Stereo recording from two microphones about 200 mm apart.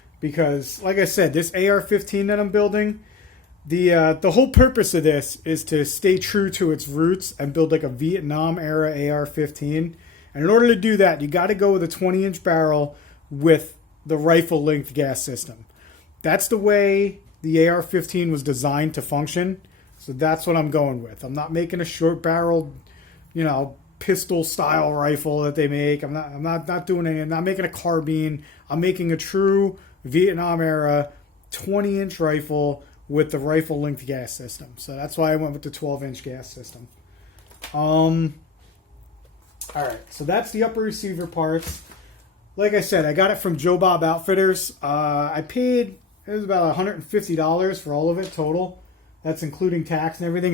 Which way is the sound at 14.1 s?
40° left (ahead or behind).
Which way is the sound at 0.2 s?
55° left (ahead or behind).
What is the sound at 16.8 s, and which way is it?
Speech, 45° left (ahead or behind).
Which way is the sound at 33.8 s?
50° left (ahead or behind).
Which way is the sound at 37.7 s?
50° left (ahead or behind).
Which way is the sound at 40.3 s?
50° left (ahead or behind).